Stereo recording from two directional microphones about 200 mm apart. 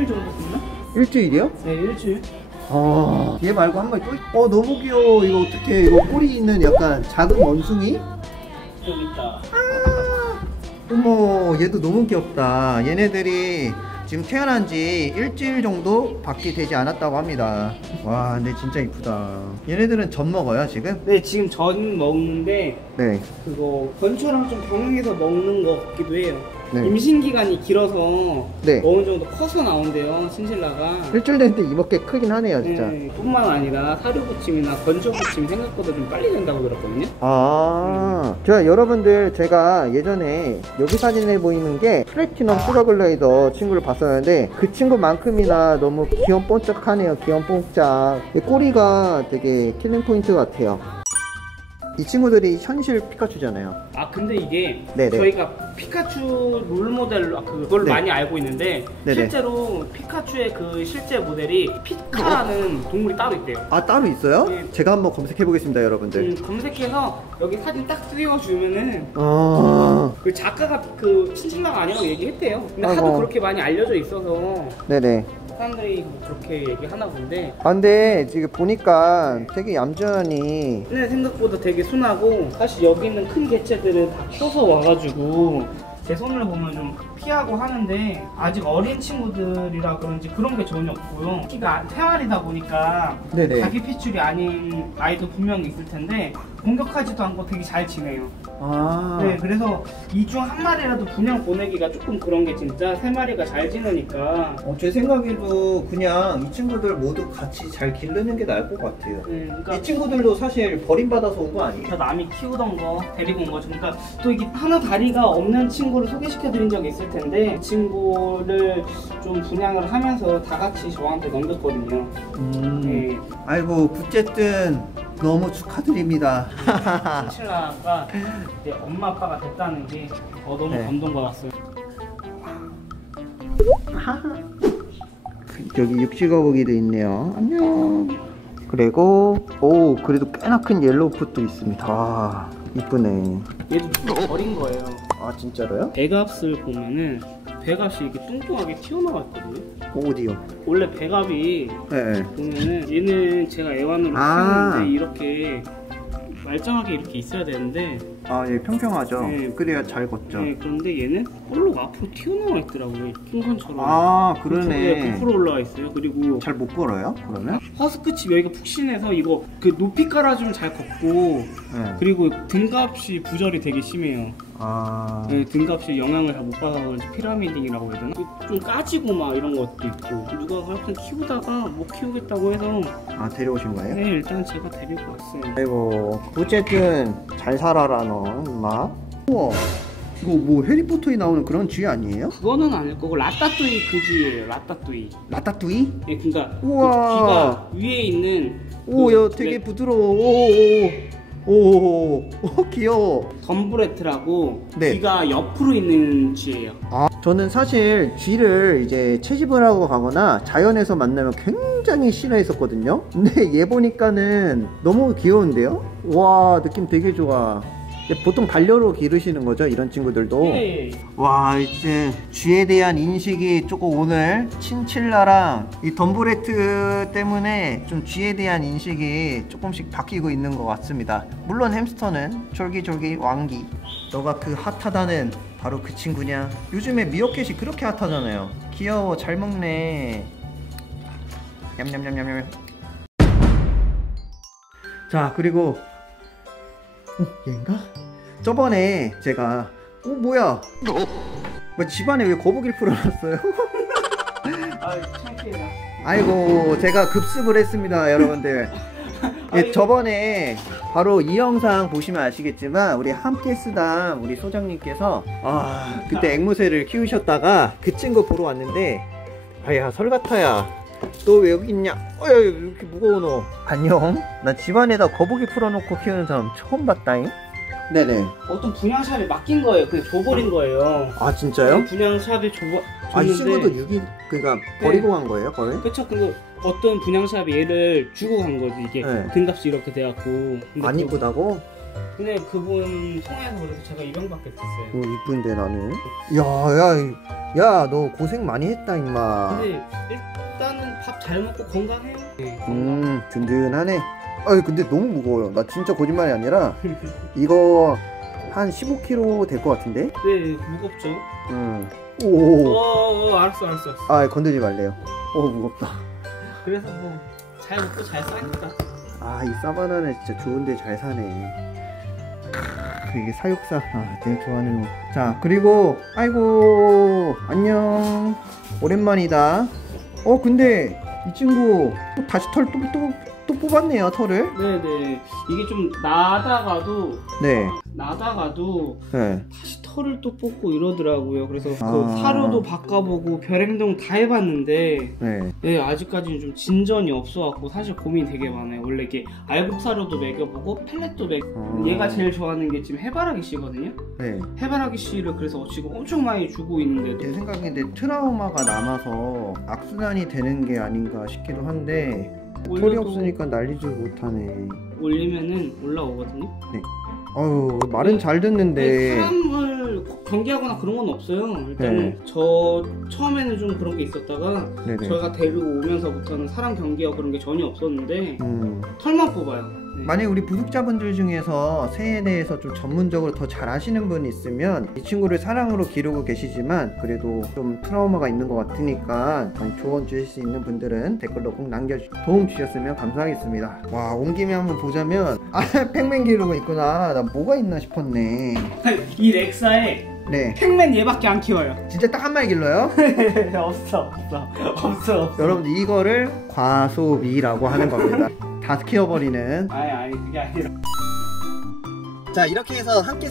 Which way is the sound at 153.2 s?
45° left (ahead or behind).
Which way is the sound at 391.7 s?
5° right (ahead or behind).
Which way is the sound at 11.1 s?
15° left (ahead or behind).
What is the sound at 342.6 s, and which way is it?
Speech, 35° left (ahead or behind).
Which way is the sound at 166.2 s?
Centre (ahead or behind).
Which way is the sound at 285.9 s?
55° left (ahead or behind).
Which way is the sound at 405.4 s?
Centre (ahead or behind).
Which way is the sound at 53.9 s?
50° left (ahead or behind).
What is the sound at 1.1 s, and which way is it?
Speech, 30° right (ahead or behind).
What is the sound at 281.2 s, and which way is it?
Speech, 25° right (ahead or behind).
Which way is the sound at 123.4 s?
5° right (ahead or behind).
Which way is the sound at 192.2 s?
25° left (ahead or behind).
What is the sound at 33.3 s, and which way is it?
Speech, 45° left (ahead or behind).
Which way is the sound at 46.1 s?
Centre (ahead or behind).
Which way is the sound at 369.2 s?
25° left (ahead or behind).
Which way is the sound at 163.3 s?
30° left (ahead or behind).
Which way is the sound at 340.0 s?
40° left (ahead or behind).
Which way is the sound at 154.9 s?
50° left (ahead or behind).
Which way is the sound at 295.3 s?
15° right (ahead or behind).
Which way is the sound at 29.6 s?
45° left (ahead or behind).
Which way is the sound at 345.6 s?
40° left (ahead or behind).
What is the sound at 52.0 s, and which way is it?
Speech, 15° right (ahead or behind).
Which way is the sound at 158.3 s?
5° right (ahead or behind).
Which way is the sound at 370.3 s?
25° left (ahead or behind).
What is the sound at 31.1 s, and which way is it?
Speech, 20° right (ahead or behind).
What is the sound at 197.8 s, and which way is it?
Speech, 30° left (ahead or behind).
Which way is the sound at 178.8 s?
25° left (ahead or behind).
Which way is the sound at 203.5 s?
15° left (ahead or behind).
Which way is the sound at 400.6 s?
30° right (ahead or behind).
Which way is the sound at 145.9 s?
30° left (ahead or behind).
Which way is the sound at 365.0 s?
30° left (ahead or behind).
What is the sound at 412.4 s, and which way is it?
Speech, 20° left (ahead or behind).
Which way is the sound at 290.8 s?
30° right (ahead or behind).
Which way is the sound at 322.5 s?
Centre (ahead or behind).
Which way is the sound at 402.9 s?
20° right (ahead or behind).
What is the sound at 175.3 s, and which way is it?
Speech, 50° left (ahead or behind).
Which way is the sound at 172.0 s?
50° left (ahead or behind).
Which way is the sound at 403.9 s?
10° right (ahead or behind).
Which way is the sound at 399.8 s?
5° left (ahead or behind).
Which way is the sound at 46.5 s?
10° right (ahead or behind).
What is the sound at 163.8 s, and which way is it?
Speech, 5° right (ahead or behind).